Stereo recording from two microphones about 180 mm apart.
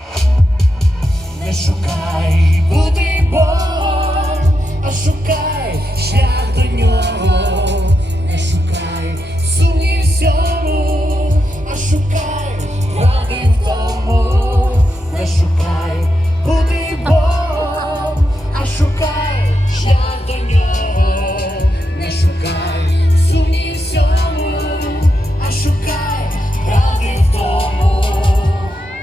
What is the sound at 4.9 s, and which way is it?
Music, 50° right (ahead or behind).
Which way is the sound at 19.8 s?
30° left (ahead or behind).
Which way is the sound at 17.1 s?
10° right (ahead or behind).